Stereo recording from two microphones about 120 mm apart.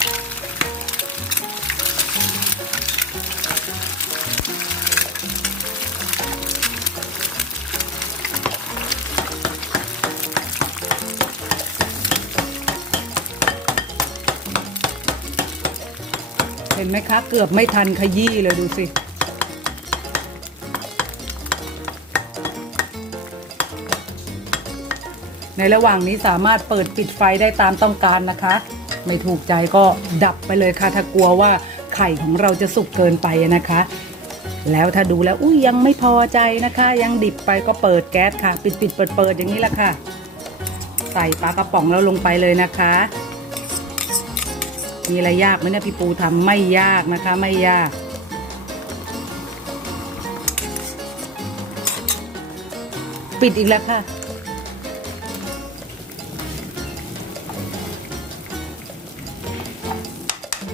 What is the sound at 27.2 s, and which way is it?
Speech, 70° right (ahead or behind).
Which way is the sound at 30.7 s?
80° right.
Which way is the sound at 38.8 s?
80° right.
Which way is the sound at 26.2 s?
50° right (ahead or behind).